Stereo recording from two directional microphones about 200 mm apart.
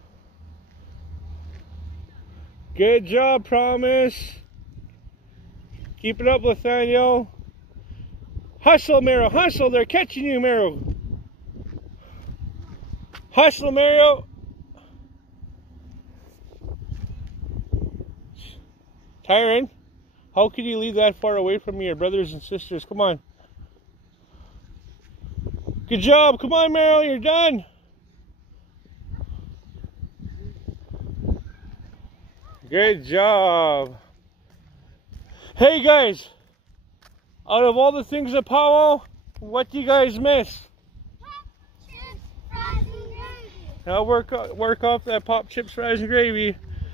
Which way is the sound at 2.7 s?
40° left (ahead or behind).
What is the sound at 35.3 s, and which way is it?
Speech, 20° left (ahead or behind).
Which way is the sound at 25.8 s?
35° left (ahead or behind).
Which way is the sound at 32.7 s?
25° left (ahead or behind).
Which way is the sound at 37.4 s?
30° left (ahead or behind).